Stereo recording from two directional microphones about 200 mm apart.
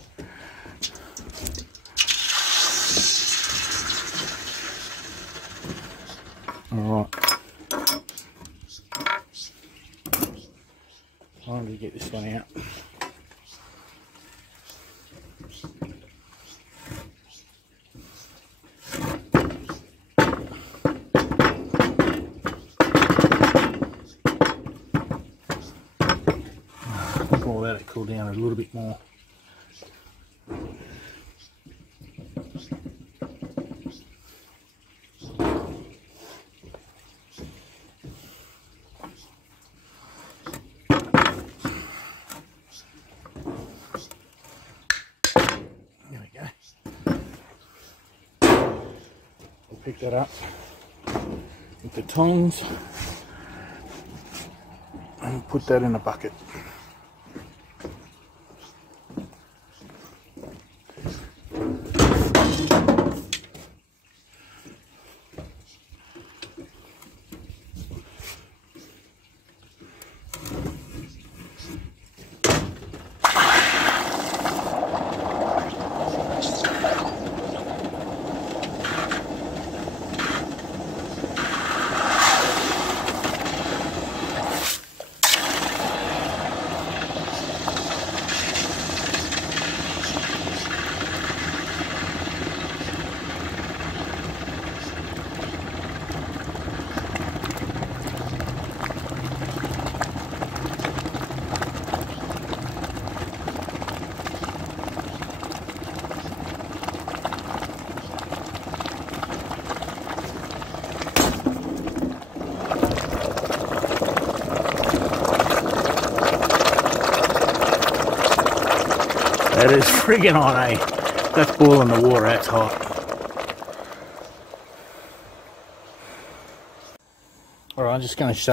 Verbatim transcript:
Alright. I'm going to get this one out. I'll let it cool down a little bit more. Pick that up with the tongs and put that in a bucket. That is friggin' hot, eh? That's boiling the water, that's hot. Alright, I'm just going to shut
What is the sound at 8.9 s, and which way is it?
Cutlery, 5° left (ahead or behind).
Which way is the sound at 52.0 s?
35° right (ahead or behind).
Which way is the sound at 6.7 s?
10° right (ahead or behind).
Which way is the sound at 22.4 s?
5° right (ahead or behind).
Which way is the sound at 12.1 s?
35° right (ahead or behind).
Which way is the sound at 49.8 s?
35° right (ahead or behind).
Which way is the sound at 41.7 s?
25° right (ahead or behind).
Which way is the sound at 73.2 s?
5° right (ahead or behind).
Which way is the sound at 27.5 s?
20° right (ahead or behind).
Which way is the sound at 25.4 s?
5° right (ahead or behind).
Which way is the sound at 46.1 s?
25° right (ahead or behind).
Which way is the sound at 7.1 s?
10° left (ahead or behind).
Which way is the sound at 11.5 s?
35° right (ahead or behind).